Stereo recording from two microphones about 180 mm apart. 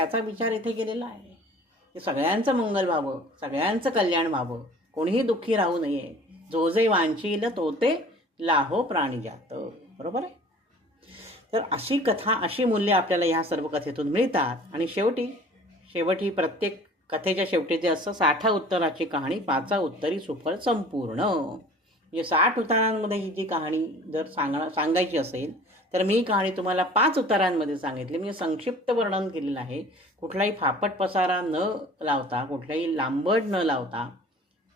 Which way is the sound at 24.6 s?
30° right (ahead or behind).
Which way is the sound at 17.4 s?
30° right (ahead or behind).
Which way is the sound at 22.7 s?
35° right (ahead or behind).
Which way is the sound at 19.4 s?
30° right (ahead or behind).